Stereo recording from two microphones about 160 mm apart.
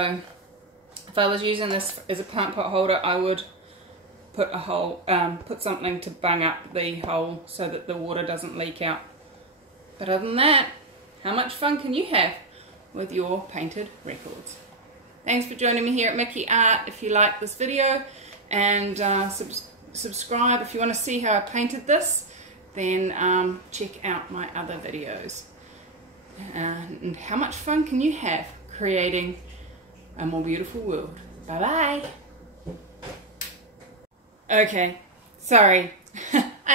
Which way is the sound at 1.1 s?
35° right (ahead or behind).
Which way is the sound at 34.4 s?
50° right (ahead or behind).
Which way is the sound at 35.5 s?
50° right (ahead or behind).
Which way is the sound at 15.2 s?
45° right (ahead or behind).